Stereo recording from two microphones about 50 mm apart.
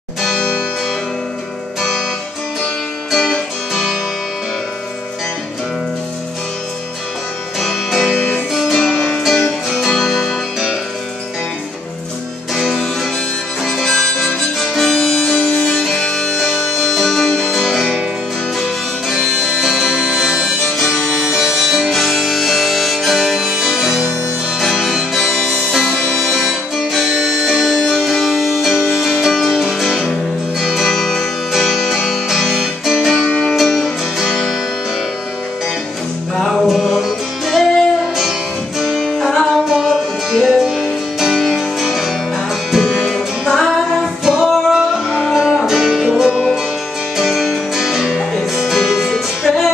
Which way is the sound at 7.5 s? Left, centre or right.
Centre.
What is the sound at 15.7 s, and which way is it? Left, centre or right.
Music, centre.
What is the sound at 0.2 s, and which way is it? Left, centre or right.
Music, centre.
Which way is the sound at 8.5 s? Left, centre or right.
Centre.